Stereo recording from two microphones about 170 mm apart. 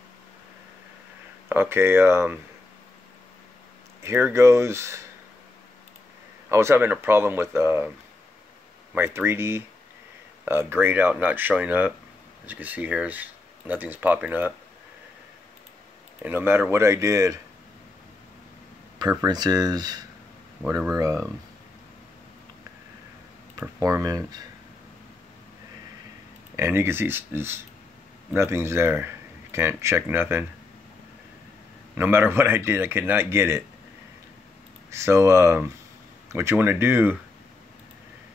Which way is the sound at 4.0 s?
15° right (ahead or behind).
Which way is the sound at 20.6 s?
5° right (ahead or behind).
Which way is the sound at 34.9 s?
15° right (ahead or behind).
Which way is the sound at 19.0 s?
25° right (ahead or behind).